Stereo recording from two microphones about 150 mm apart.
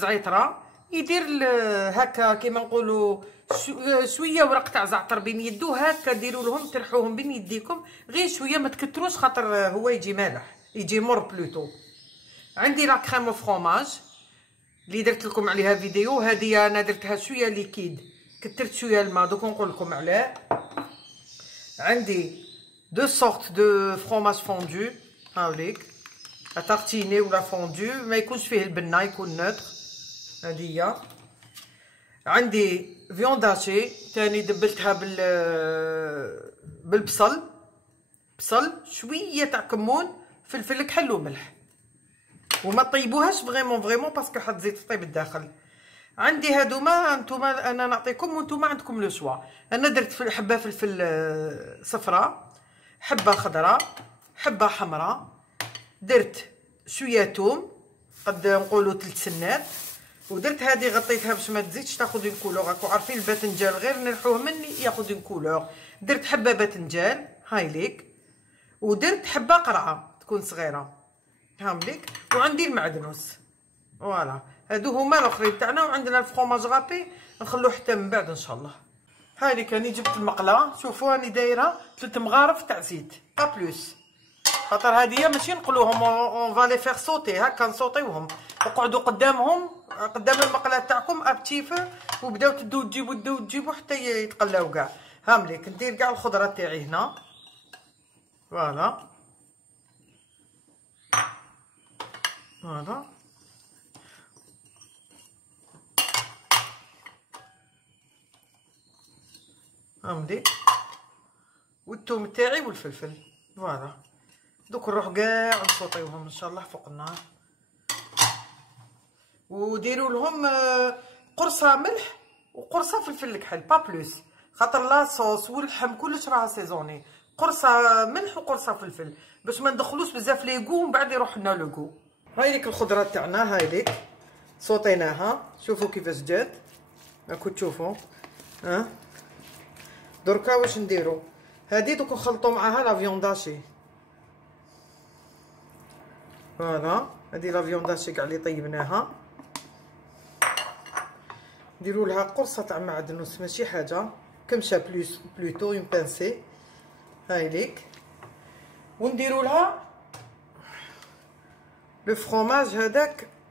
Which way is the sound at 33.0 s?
20° right (ahead or behind).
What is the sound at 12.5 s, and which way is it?
Speech, 20° right (ahead or behind).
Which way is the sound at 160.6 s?
10° right (ahead or behind).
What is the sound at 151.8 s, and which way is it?
Speech, 30° left (ahead or behind).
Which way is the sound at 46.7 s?
Centre (ahead or behind).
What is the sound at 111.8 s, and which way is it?
Speech, 5° left (ahead or behind).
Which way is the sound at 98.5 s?
5° left (ahead or behind).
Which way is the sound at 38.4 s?
5° right (ahead or behind).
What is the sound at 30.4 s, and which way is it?
Speech, 20° right (ahead or behind).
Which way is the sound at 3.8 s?
25° right (ahead or behind).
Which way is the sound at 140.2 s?
25° left (ahead or behind).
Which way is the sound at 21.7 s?
15° right (ahead or behind).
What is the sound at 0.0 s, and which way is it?
A woman's voice, 10° right (ahead or behind).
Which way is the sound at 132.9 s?
20° left (ahead or behind).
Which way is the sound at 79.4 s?
5° left (ahead or behind).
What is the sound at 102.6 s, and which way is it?
Speech, centre (ahead or behind).